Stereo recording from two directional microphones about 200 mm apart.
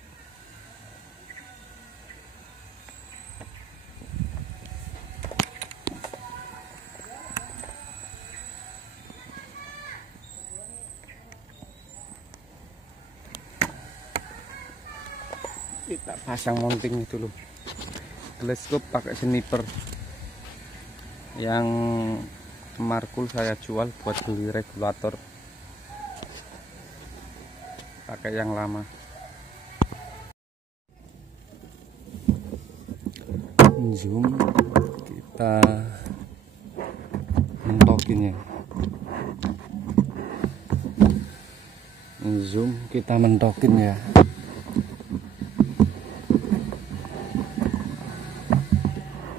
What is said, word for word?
Kita pasang mounting itu loh, teleskop pakai sniper yang Markul saya jual buat beli regulator, pakai yang lama. Zoom, kita mentokin ya. Zoom, kita mentokin ya.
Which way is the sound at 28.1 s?
Centre (ahead or behind).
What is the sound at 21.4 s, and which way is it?
Speech, 20° left (ahead or behind).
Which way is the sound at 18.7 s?
5° left (ahead or behind).